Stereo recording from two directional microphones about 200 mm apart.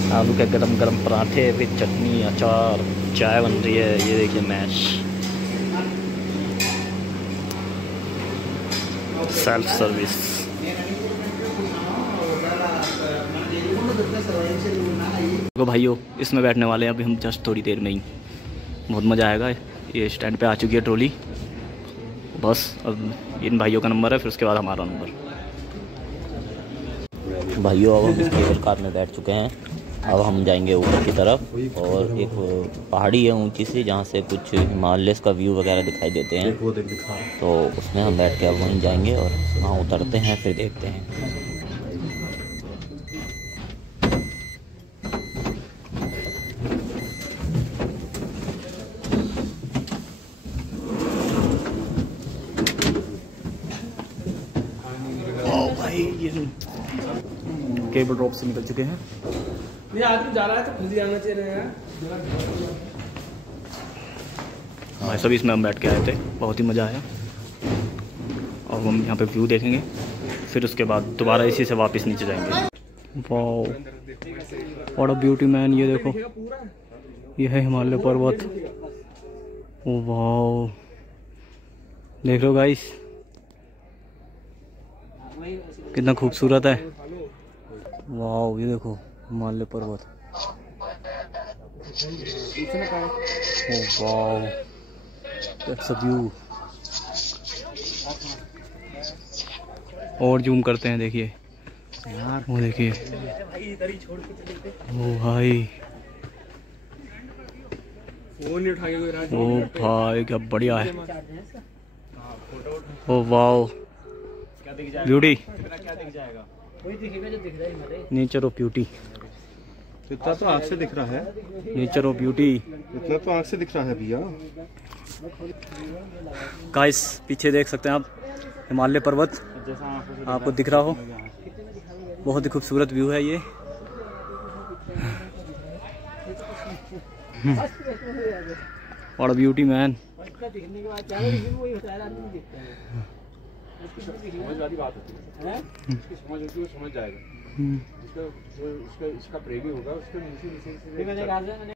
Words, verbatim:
आलू के गरम गरम पराठे विद चटनी अचार, चाय बन रही है। ये देखिए मैश, सेल्फ सर्विस। तो भाइयों इसमें बैठने वाले हैं अभी हम जस्ट थोड़ी देर में ही। बहुत मज़ा आएगा। ये स्टैंड पे आ चुकी है ट्रॉली। बस अब इन भाइयों का नंबर है, फिर उसके बाद हमारा नंबर। भाइयों अब हम केबल कार में बैठ चुके हैं। अब हम जाएंगे ऊपर की तरफ और एक पहाड़ी है ऊंची सी, जहाँ से कुछ हिमालय का व्यू वगैरह दिखाई देते हैं। तो उसमें हम बैठ के अब वहीं जाएंगे और वहाँ उतरते हैं, फिर देखते हैं। केबल ड्रॉप से निकल चुके हैं। नहीं आदमी जा रहा है तो खुद ही आना चाहिए यार। हाँ सभी इसमें हम बैठ के आए थे, बहुत ही मज़ा आया। और हम यहाँ पे व्यू देखेंगे, फिर उसके बाद दोबारा इसी से वापस नीचे जाएंगे। Wow what a beauty man. ये देखो, ये है हिमालय पर्वत। ओ वाओ, देख लो गाइस कितना खूबसूरत है। वाओ ये देखो हिमालय पर्वत। Oh wow that's a view. और जूम करते हैं, देखिए वो देखिए। ओ भाई ओ भाई क्या बढ़िया है। Oh wow beauty, nature of beauty. इतना तो आँख से दिख रहा है। नेचर ऑफ ब्यूटी इतना तो आँख से दिख रहा है भैया। गाइस पीछे देख सकते हैं आप हिमालय पर्वत, आपको दिख रहा हो। बहुत ही खूबसूरत व्यू है ये। What a beauty man. समझ वाली बात होती है, इसकी समझ होती है वो समझ जाएगा। इसका इसका इसका प्रेमी होगा उसके नीचे नीचे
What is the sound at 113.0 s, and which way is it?
A man's voice, centre (ahead or behind).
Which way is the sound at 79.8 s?
5° left (ahead or behind).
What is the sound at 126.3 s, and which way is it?
A man's voice, 5° left (ahead or behind).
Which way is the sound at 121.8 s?
10° right (ahead or behind).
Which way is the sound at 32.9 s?
35° right (ahead or behind).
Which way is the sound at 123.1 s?
40° left (ahead or behind).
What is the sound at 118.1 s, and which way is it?
Speech, 5° left (ahead or behind).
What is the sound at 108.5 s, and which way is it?
Speech, 55° left (ahead or behind).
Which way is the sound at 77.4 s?
10° left (ahead or behind).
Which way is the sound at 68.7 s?
15° left (ahead or behind).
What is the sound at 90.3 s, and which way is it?
Speech, 50° left (ahead or behind).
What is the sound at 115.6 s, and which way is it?
Speech, 30° left (ahead or behind).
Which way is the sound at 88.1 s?
15° right (ahead or behind).